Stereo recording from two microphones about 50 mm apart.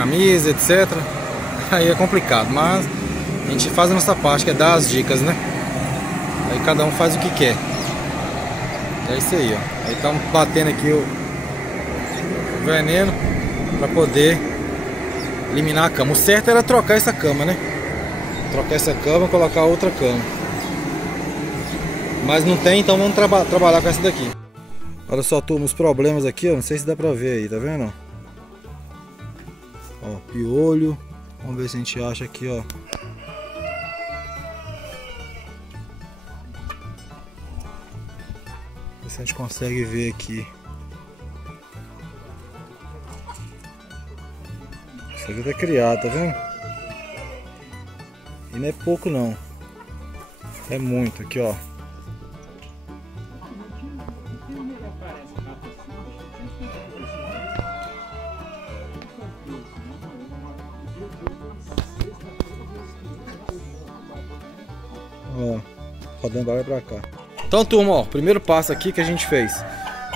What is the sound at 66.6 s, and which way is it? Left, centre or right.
Speech, centre.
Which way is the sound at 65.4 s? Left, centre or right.
Centre.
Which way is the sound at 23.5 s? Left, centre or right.
Centre.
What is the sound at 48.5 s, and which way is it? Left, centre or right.
Speech, centre.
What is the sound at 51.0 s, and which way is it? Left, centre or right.
Speech, right.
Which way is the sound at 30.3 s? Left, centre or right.
Centre.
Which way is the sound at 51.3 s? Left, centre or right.
Centre.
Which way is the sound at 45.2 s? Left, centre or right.
Centre.